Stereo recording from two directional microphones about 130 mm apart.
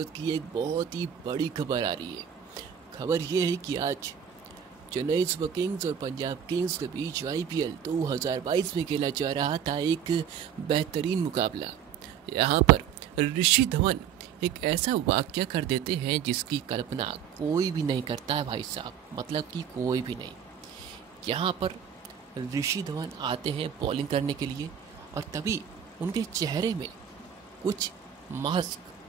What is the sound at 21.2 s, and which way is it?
Speech, 45° right (ahead or behind).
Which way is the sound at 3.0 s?
25° right (ahead or behind).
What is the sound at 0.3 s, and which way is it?
Speech, 25° right (ahead or behind).